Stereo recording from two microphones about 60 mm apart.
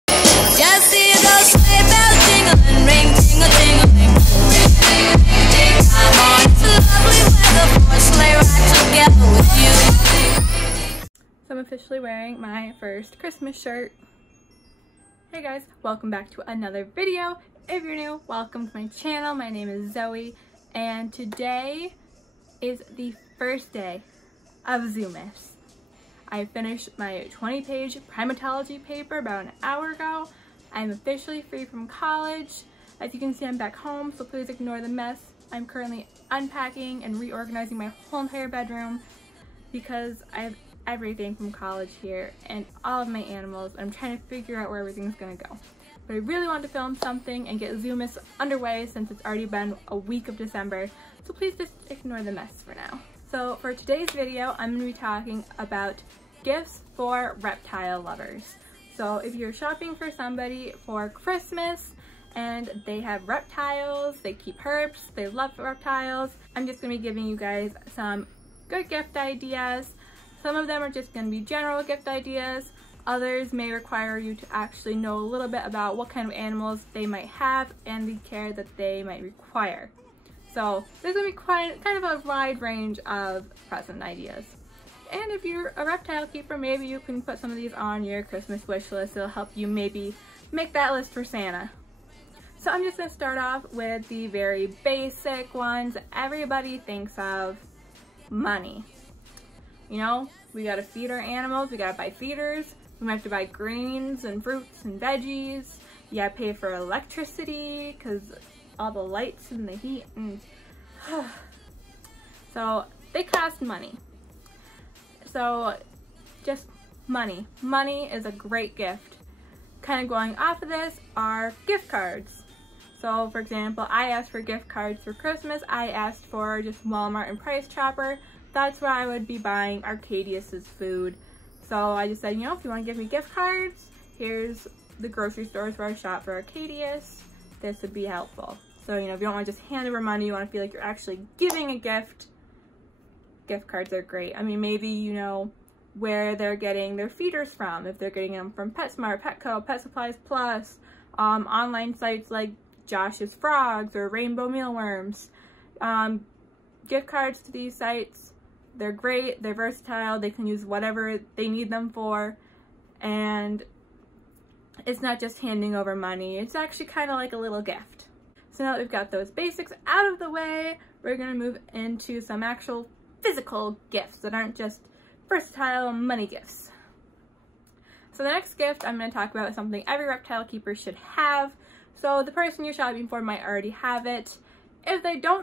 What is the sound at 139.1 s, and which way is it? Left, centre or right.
Speech, right.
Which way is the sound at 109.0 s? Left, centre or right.
Right.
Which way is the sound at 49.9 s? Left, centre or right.
Right.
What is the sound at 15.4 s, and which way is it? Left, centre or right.
A woman's voice, right.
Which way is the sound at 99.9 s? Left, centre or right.
Centre.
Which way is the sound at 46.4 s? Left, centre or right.
Centre.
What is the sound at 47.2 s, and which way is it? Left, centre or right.
A woman's voice, right.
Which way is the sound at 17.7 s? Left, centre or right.
Centre.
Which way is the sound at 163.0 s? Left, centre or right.
Right.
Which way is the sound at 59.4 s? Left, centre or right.
Right.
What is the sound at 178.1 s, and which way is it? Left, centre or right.
A woman's voice, right.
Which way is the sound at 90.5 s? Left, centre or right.
Right.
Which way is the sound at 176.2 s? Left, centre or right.
Right.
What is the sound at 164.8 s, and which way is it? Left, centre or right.
A woman's voice, right.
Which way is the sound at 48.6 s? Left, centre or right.
Right.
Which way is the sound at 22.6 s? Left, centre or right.
Centre.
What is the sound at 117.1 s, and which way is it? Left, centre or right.
A woman's voice, right.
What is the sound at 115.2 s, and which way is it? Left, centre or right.
Speech, right.